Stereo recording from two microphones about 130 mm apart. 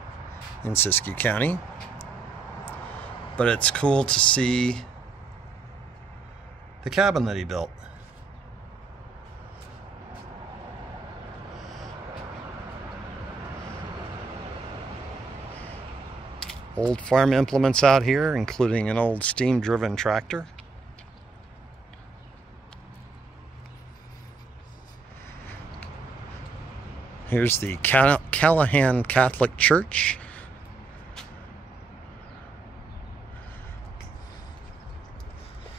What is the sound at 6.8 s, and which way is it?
Speech, centre (ahead or behind).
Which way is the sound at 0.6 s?
15° left (ahead or behind).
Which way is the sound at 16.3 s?
5° left (ahead or behind).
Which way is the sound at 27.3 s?
15° left (ahead or behind).